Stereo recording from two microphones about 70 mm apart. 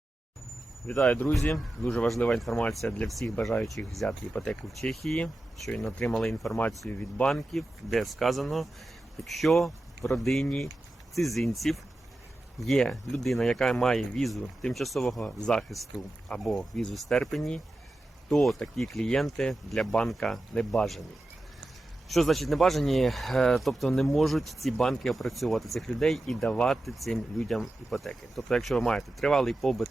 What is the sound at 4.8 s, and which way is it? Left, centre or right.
Speech, centre.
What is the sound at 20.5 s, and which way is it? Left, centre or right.
Speech, centre.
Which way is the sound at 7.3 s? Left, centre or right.
Centre.